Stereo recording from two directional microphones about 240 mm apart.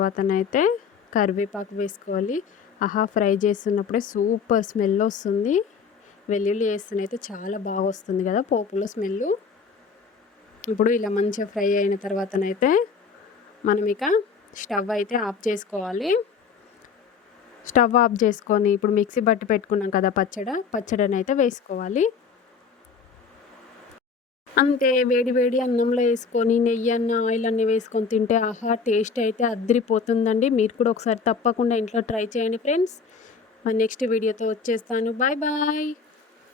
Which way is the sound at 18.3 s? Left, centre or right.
Left.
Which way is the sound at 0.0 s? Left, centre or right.
Left.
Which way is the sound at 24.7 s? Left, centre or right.
Left.